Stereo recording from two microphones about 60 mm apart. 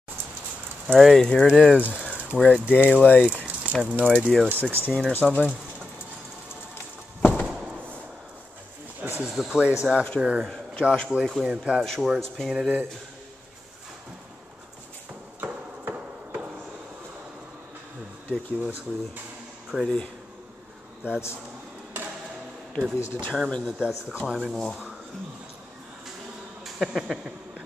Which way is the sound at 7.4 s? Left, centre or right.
Centre.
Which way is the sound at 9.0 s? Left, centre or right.
Right.